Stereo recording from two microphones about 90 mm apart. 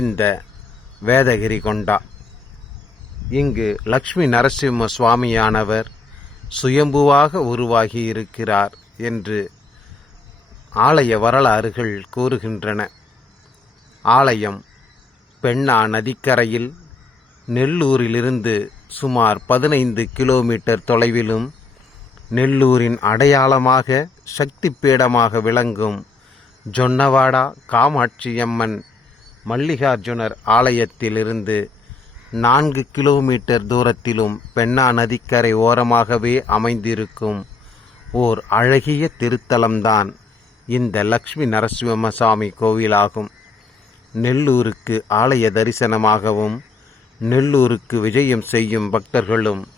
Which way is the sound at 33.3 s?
45° left (ahead or behind).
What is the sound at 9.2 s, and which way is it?
Speech, 10° left (ahead or behind).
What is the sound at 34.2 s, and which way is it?
A man's voice, 35° left (ahead or behind).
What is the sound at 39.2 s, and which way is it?
Speech, 40° left (ahead or behind).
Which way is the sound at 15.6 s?
25° left (ahead or behind).